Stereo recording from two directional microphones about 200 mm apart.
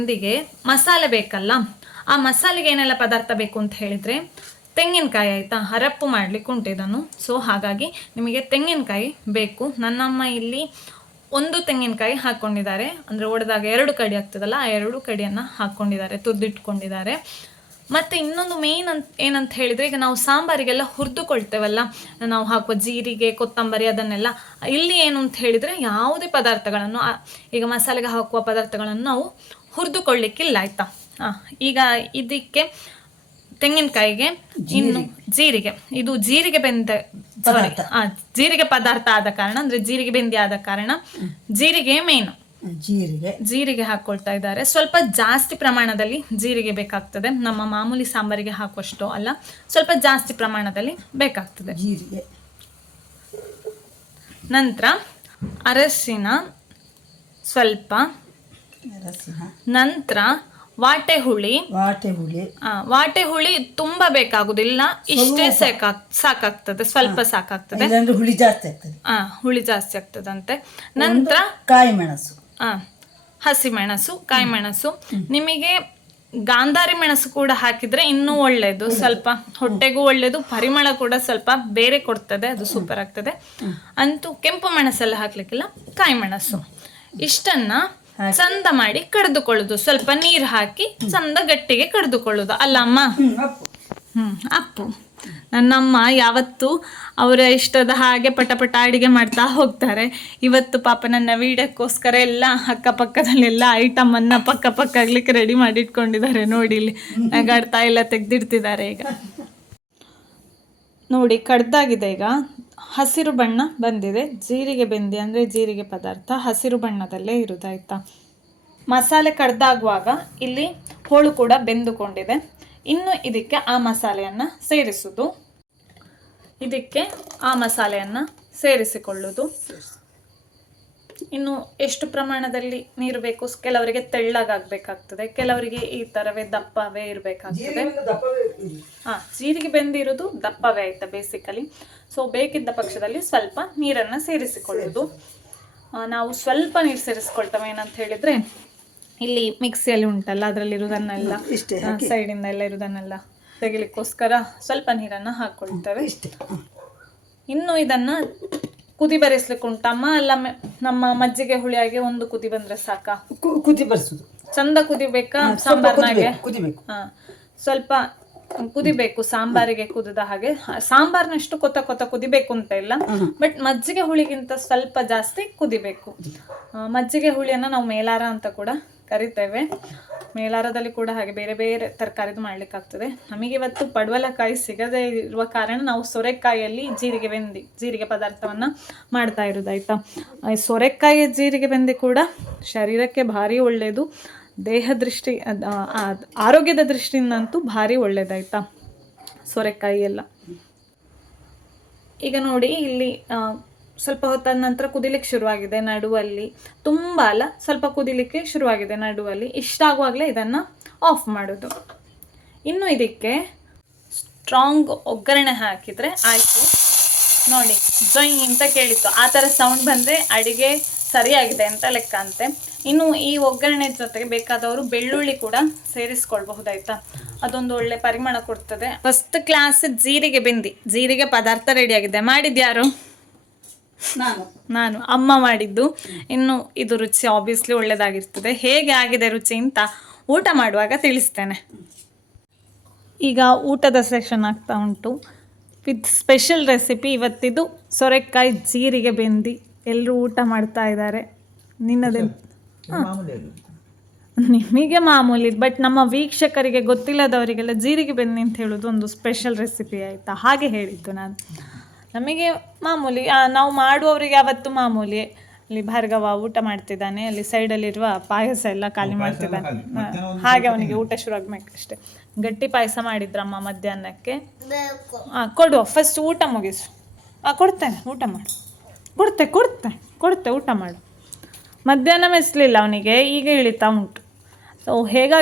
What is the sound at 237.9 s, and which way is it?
A woman's voice, centre (ahead or behind).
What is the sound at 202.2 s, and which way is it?
Speech, 5° left (ahead or behind).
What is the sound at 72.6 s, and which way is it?
A woman's voice, centre (ahead or behind).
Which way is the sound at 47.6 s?
Centre (ahead or behind).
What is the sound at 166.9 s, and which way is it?
A woman's voice, 5° left (ahead or behind).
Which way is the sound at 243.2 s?
5° left (ahead or behind).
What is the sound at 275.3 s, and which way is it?
A woman's voice, centre (ahead or behind).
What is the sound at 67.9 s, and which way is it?
Speech, 15° right (ahead or behind).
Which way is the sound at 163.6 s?
25° left (ahead or behind).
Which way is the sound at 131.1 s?
Centre (ahead or behind).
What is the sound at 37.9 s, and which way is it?
A woman's voice, centre (ahead or behind).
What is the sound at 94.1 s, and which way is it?
A woman's voice, centre (ahead or behind).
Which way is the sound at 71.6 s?
10° right (ahead or behind).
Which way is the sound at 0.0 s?
5° left (ahead or behind).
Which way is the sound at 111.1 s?
Centre (ahead or behind).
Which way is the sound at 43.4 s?
Centre (ahead or behind).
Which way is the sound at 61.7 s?
20° right (ahead or behind).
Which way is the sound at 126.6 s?
Centre (ahead or behind).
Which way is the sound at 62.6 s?
5° left (ahead or behind).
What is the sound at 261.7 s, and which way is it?
A woman's voice, centre (ahead or behind).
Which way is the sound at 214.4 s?
Centre (ahead or behind).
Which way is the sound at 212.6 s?
5° left (ahead or behind).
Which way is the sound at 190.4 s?
5° right (ahead or behind).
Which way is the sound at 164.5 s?
5° left (ahead or behind).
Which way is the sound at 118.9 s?
5° right (ahead or behind).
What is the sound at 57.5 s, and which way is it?
Speech, 5° left (ahead or behind).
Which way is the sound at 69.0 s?
Centre (ahead or behind).